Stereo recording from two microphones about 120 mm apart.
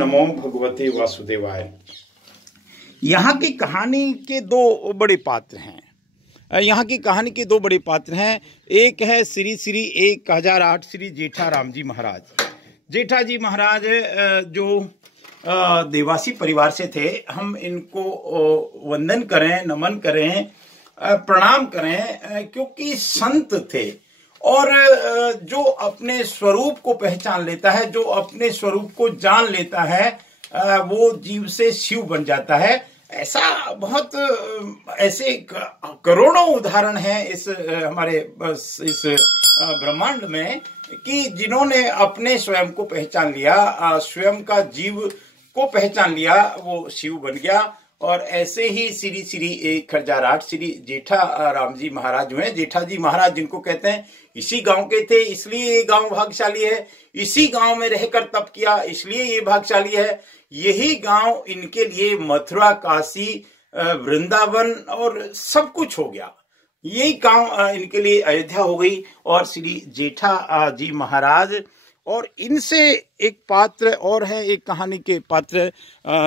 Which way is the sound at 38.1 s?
15° left (ahead or behind).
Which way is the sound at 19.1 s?
20° left (ahead or behind).